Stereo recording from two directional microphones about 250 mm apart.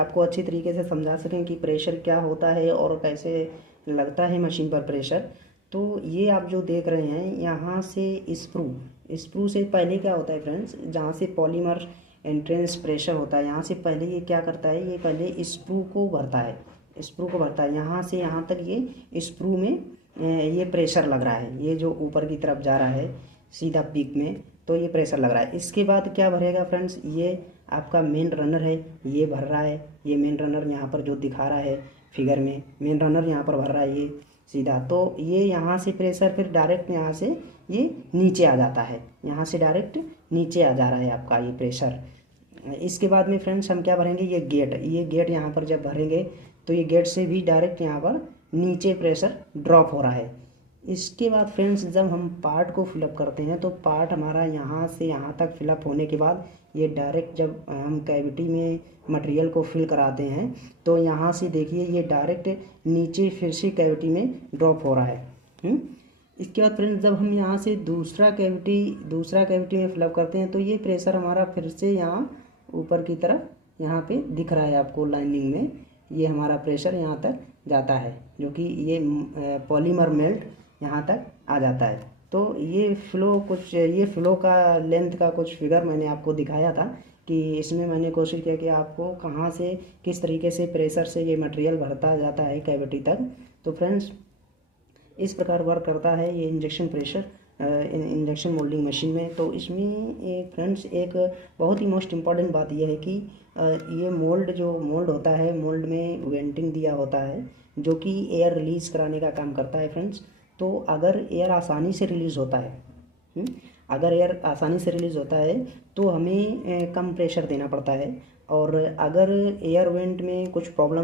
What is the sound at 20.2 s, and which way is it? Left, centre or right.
Speech, right.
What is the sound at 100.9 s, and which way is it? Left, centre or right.
Speech, right.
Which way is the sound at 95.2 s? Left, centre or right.
Right.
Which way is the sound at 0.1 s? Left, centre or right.
Right.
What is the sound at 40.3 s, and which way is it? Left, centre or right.
Speech, right.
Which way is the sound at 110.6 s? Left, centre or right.
Right.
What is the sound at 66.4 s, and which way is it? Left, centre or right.
Speech, right.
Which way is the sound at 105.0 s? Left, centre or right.
Right.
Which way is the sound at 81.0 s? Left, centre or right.
Right.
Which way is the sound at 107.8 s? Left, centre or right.
Right.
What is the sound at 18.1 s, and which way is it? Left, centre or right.
Speech, right.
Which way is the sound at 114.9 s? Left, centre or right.
Right.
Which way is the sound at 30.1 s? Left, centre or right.
Right.